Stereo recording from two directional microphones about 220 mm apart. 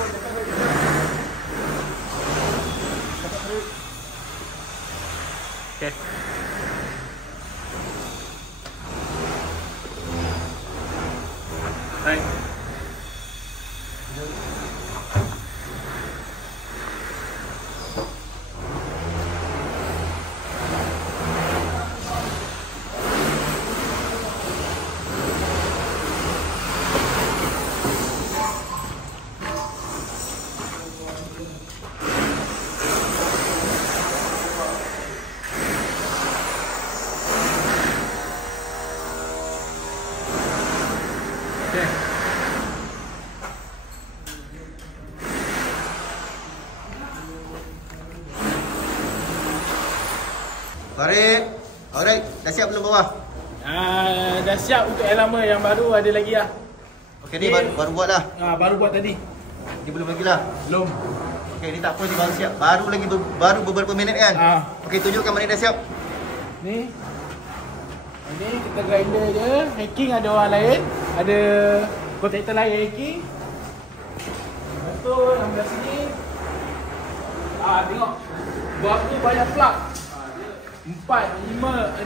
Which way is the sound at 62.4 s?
Centre (ahead or behind).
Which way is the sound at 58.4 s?
45° left (ahead or behind).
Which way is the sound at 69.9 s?
Centre (ahead or behind).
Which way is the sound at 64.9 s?
5° left (ahead or behind).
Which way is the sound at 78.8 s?
Centre (ahead or behind).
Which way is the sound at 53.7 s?
Centre (ahead or behind).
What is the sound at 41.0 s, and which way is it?
Vehicle, centre (ahead or behind).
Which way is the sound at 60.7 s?
30° left (ahead or behind).